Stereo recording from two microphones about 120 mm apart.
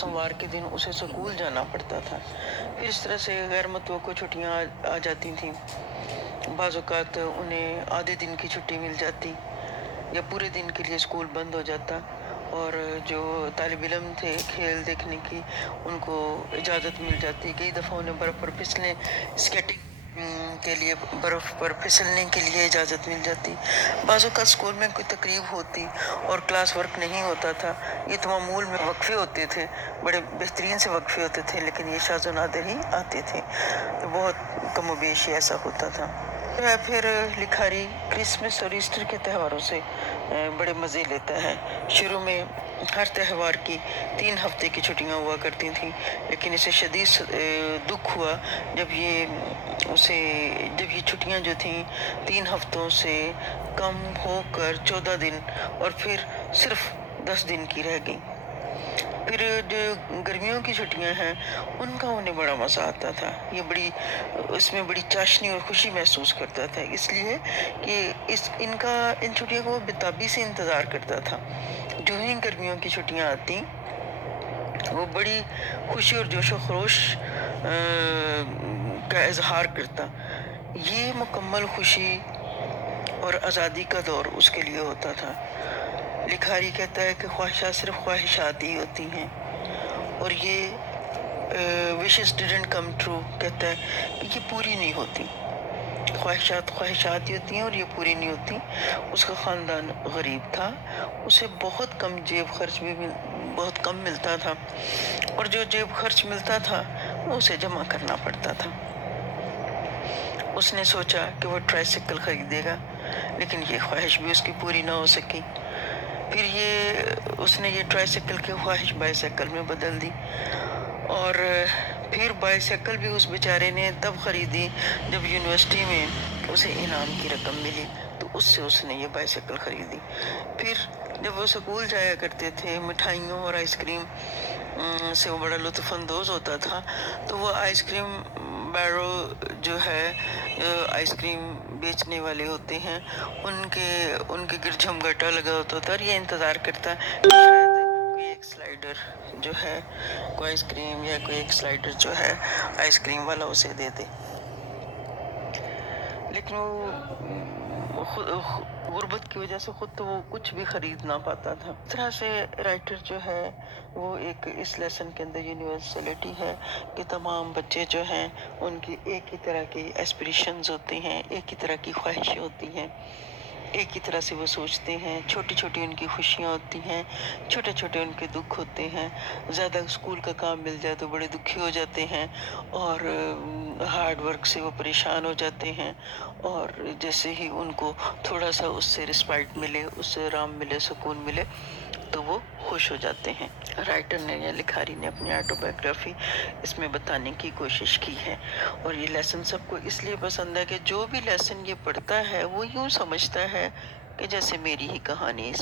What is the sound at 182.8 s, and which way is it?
Speech, 60° right (ahead or behind).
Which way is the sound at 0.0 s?
50° right (ahead or behind).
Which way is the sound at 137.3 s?
25° right (ahead or behind).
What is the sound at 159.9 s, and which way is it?
A man's voice, 50° right (ahead or behind).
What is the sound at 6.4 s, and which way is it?
Speech, 50° right (ahead or behind).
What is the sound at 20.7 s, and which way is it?
Speech, 50° right (ahead or behind).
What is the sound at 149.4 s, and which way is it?
Speech, 20° right (ahead or behind).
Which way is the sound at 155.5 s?
50° right (ahead or behind).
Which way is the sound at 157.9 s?
50° right (ahead or behind).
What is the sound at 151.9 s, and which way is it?
Speech, 20° right (ahead or behind).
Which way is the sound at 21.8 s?
40° right (ahead or behind).